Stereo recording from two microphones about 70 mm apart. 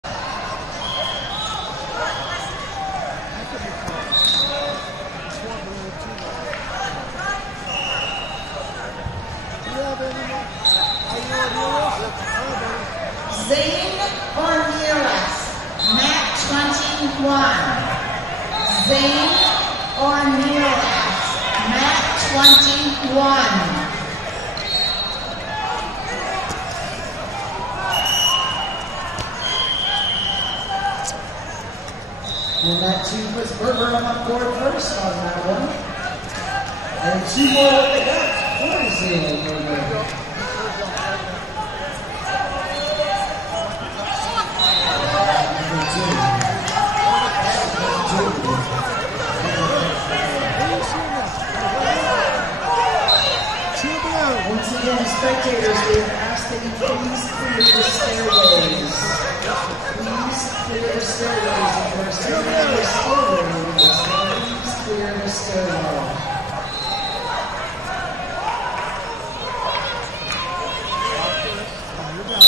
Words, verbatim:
Zayn Ornelas, mat twenty-one. Zayn Ornelas, mat twenty-one. And that team puts Berger on the board first on that one. And two more what they got for Zayn Berger. Once again, spectators, we have asked that you please clear the stairways. Please clear the stairways. If we're still in the stairway, please clear the stairway.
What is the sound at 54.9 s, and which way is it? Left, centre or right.
Speech, centre.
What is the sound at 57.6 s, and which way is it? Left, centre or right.
Speech, centre.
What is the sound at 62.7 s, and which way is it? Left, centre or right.
Speech, centre.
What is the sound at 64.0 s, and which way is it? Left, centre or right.
Basketball bounce, centre.